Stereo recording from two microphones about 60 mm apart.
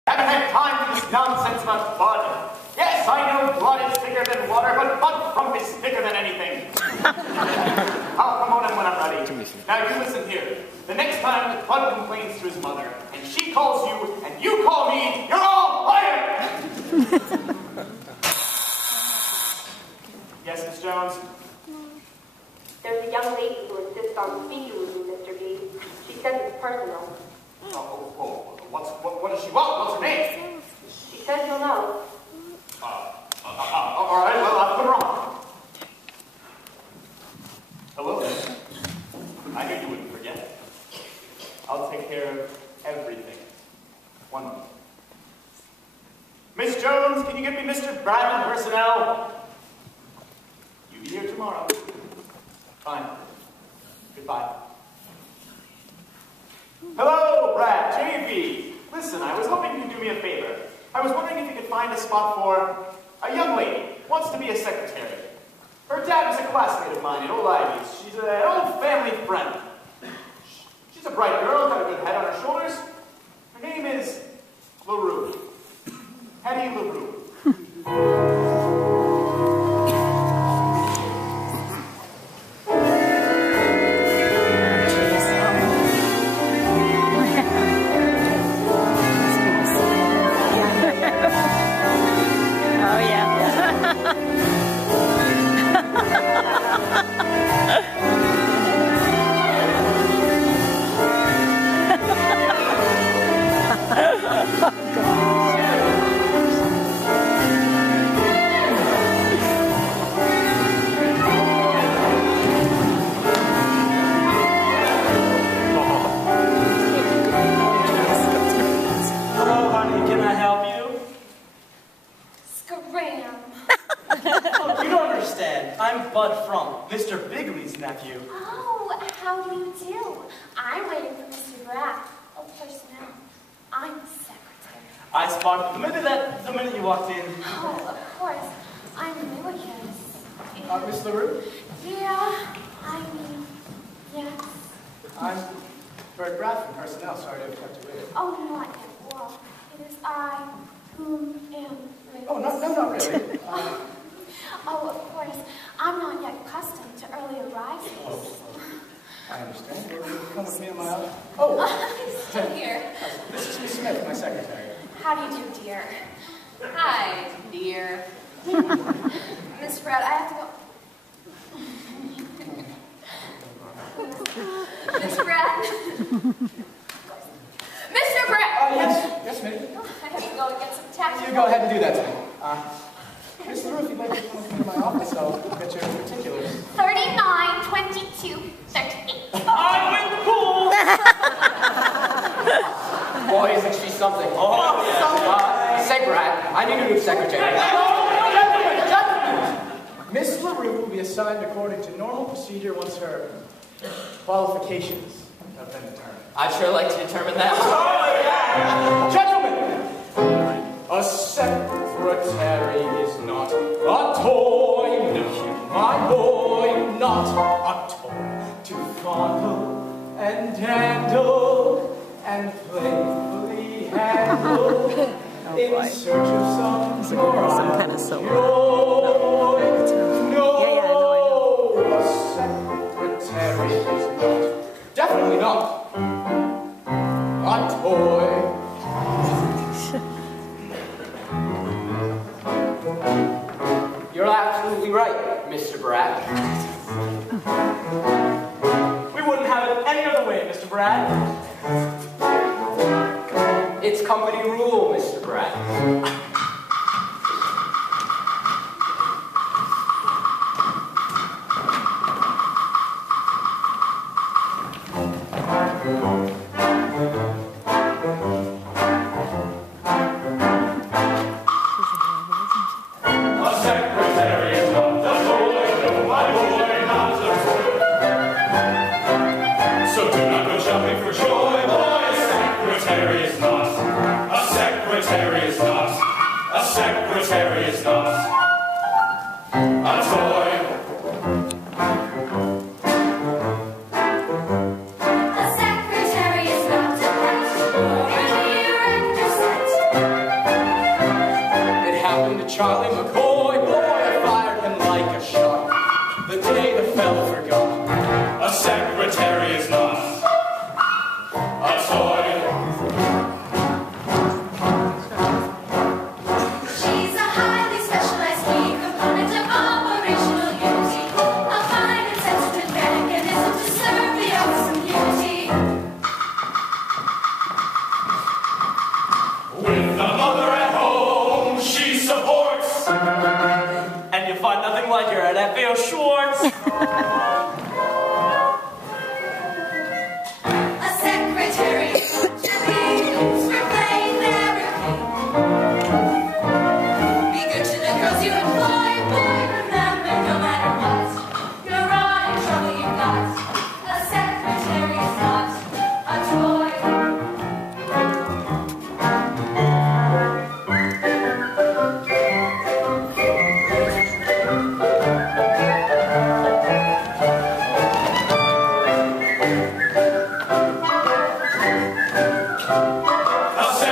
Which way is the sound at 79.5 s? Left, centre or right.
Centre.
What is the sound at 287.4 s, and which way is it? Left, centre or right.
Music, centre.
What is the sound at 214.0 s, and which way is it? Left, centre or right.
Choir, centre.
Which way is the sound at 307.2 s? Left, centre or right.
Left.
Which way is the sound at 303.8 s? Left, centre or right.
Centre.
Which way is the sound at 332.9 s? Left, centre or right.
Left.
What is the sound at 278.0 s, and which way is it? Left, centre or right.
Music, left.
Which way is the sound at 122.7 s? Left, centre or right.
Centre.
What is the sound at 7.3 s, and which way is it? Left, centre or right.
Speech, centre.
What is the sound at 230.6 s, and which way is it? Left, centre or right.
Music, right.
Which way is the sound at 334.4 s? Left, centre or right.
Centre.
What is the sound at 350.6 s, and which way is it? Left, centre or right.
Music, centre.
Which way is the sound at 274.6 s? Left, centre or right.
Centre.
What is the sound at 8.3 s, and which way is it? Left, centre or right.
Speech, centre.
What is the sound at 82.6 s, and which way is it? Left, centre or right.
Music, left.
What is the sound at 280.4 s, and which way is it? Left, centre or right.
Music, centre.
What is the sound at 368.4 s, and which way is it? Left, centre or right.
Music, left.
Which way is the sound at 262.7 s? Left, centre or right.
Left.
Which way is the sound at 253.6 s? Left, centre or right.
Centre.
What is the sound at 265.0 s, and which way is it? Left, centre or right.
Music, left.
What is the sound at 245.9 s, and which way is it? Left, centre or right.
Music, centre.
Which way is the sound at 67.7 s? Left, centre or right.
Centre.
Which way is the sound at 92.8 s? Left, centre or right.
Centre.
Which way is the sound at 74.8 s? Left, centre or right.
Centre.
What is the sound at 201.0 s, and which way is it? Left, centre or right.
A man's voice, centre.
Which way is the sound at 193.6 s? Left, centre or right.
Centre.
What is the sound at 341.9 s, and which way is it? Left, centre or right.
Music, left.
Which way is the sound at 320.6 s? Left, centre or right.
Left.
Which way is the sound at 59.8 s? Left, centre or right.
Centre.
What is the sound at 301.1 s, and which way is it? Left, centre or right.
Music, left.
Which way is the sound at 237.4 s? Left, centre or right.
Centre.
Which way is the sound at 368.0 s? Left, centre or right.
Centre.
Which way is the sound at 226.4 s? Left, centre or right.
Centre.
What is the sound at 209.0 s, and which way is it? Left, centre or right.
Music, centre.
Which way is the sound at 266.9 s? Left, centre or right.
Left.